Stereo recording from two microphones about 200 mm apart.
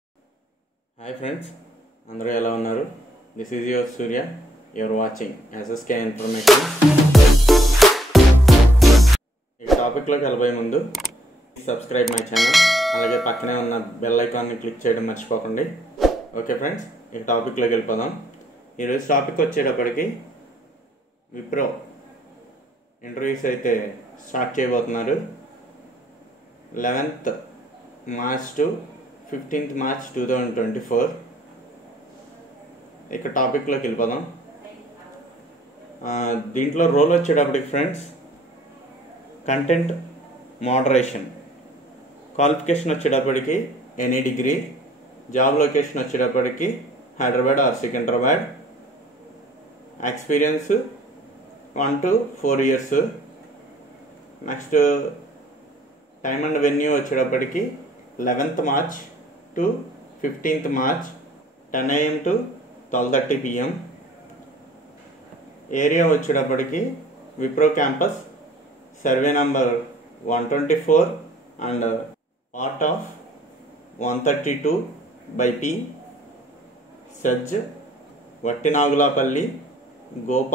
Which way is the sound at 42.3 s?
35° left (ahead or behind).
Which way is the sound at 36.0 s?
40° left (ahead or behind).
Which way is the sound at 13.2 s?
40° left (ahead or behind).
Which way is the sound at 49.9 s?
40° left (ahead or behind).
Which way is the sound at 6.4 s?
Centre (ahead or behind).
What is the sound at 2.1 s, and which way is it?
Speech, 40° left (ahead or behind).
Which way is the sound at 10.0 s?
40° left (ahead or behind).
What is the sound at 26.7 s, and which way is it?
Speech, 40° left (ahead or behind).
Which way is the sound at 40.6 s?
35° left (ahead or behind).